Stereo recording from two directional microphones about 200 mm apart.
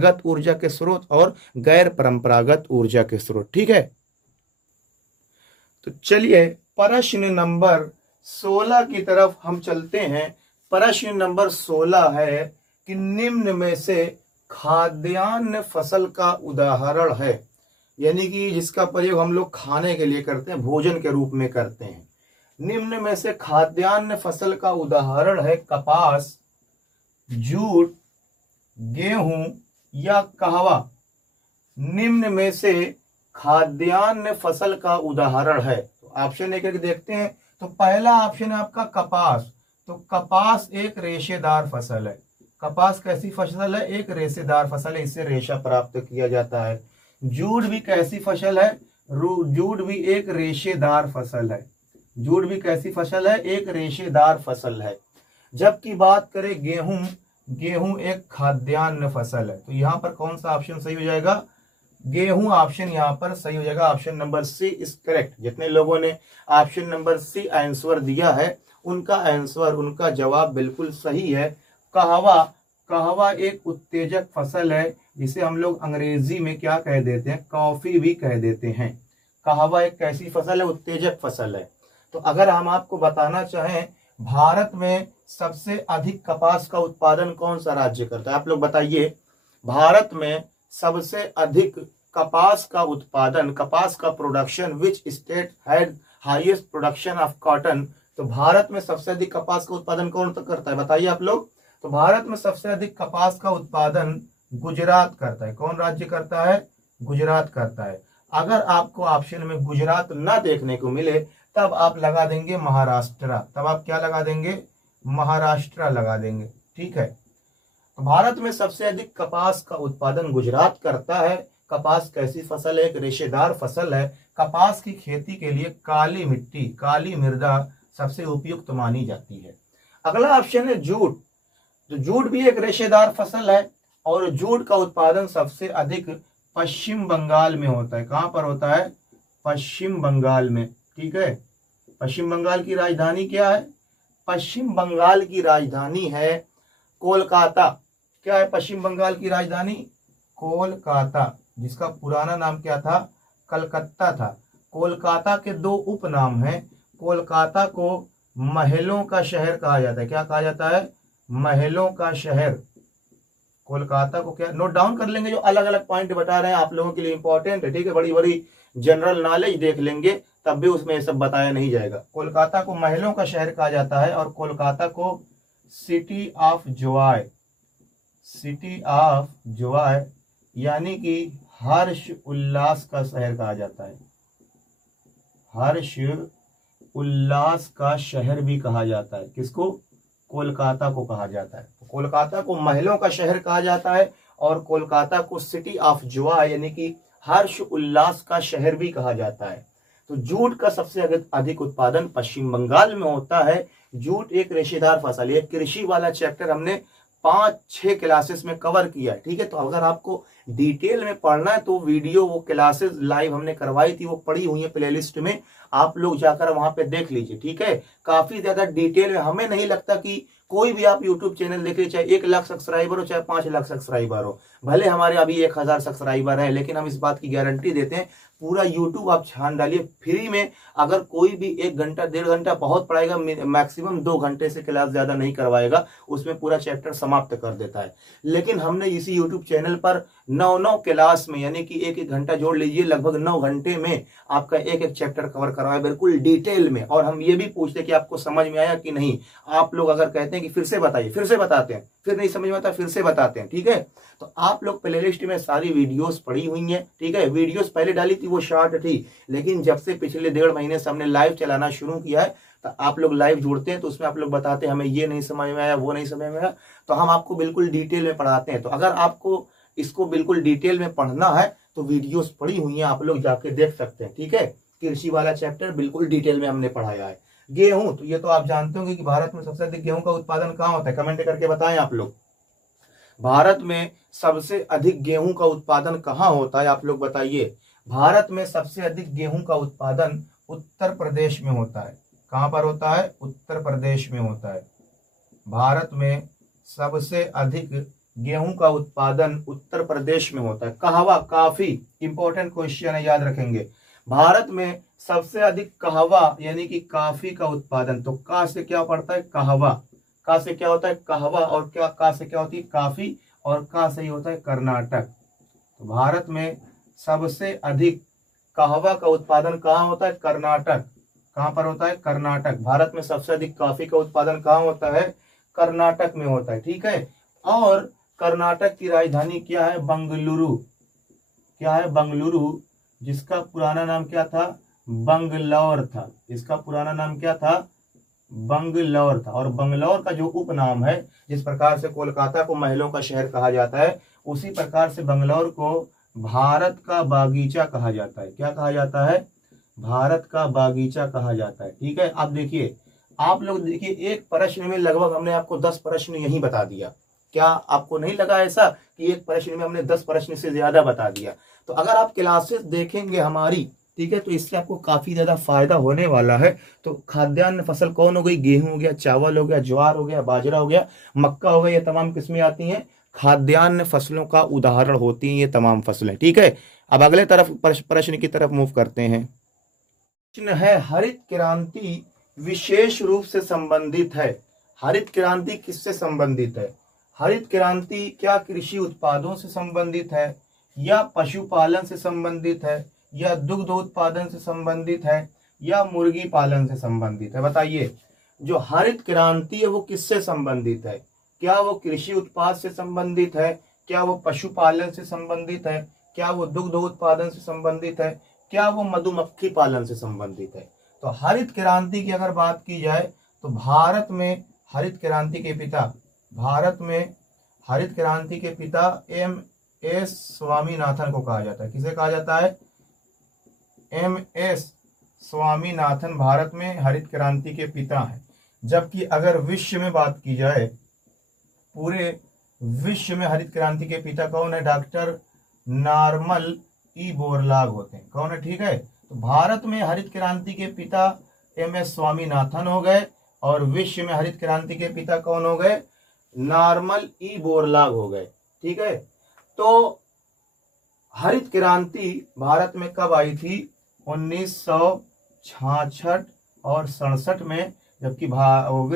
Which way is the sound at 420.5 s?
10° right (ahead or behind).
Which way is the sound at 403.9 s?
10° right (ahead or behind).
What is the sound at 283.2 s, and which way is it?
A man's voice, centre (ahead or behind).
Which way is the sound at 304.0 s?
15° right (ahead or behind).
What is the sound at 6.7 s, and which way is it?
Speech, 40° right (ahead or behind).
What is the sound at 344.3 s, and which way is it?
A man's voice, centre (ahead or behind).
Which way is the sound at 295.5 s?
10° right (ahead or behind).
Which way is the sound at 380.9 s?
25° right (ahead or behind).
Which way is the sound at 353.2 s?
Centre (ahead or behind).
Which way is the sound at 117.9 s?
10° right (ahead or behind).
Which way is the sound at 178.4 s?
5° right (ahead or behind).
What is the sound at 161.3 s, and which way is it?
A man's voice, 10° right (ahead or behind).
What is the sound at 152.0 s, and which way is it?
Speech, 10° right (ahead or behind).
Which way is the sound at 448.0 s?
25° right (ahead or behind).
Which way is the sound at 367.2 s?
50° right (ahead or behind).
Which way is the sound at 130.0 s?
15° right (ahead or behind).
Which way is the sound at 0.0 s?
60° right (ahead or behind).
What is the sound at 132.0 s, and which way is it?
Speech, 15° right (ahead or behind).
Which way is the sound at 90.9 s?
15° right (ahead or behind).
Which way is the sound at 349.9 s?
Centre (ahead or behind).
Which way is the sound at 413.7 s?
15° right (ahead or behind).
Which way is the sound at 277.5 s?
15° right (ahead or behind).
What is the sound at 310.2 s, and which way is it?
Speech, centre (ahead or behind).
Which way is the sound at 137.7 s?
Centre (ahead or behind).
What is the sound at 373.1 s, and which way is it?
Speech, 45° right (ahead or behind).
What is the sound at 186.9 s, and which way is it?
Speech, centre (ahead or behind).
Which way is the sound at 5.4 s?
60° right (ahead or behind).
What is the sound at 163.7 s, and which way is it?
A man's voice, 5° right (ahead or behind).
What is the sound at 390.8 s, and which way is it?
Speech, centre (ahead or behind).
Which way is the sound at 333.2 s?
Centre (ahead or behind).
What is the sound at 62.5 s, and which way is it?
Speech, 10° right (ahead or behind).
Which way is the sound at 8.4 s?
20° right (ahead or behind).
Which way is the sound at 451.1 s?
15° right (ahead or behind).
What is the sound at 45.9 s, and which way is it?
A man's voice, 10° right (ahead or behind).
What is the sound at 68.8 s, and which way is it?
Speech, 20° right (ahead or behind).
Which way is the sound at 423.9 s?
10° right (ahead or behind).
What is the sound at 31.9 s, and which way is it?
A man's voice, 5° right (ahead or behind).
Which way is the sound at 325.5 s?
5° left (ahead or behind).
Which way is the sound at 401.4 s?
10° right (ahead or behind).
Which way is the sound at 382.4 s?
5° right (ahead or behind).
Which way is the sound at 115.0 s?
10° right (ahead or behind).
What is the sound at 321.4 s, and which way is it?
Speech, centre (ahead or behind).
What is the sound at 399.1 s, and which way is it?
Speech, 25° right (ahead or behind).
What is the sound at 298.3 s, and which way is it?
Speech, 15° right (ahead or behind).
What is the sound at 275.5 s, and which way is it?
Speech, 25° right (ahead or behind).